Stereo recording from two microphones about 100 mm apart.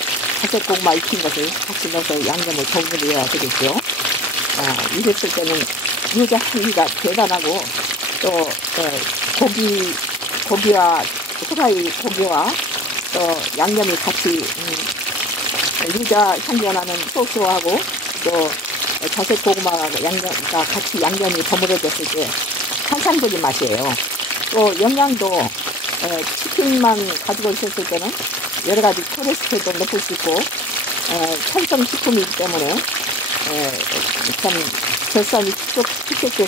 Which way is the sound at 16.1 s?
25° left (ahead or behind).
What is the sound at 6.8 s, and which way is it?
Speech, 35° left (ahead or behind).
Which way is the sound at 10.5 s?
35° left (ahead or behind).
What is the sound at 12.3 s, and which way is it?
Speech, 30° left (ahead or behind).